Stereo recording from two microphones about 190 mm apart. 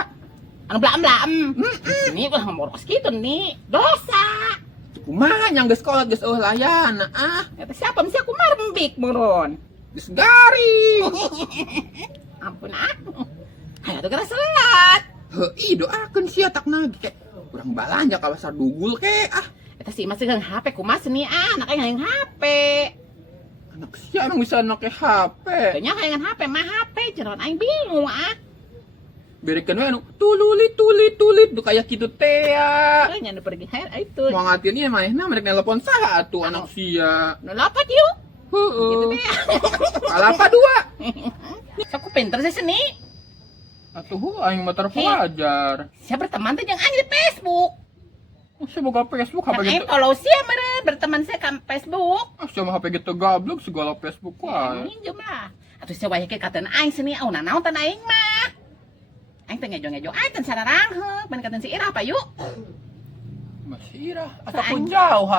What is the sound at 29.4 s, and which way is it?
Speech, 15° right (ahead or behind).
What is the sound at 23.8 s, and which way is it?
Speech, 15° right (ahead or behind).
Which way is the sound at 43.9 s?
10° right (ahead or behind).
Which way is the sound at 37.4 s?
Centre (ahead or behind).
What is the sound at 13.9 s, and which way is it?
Speech, 10° right (ahead or behind).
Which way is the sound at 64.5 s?
5° left (ahead or behind).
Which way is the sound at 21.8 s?
5° right (ahead or behind).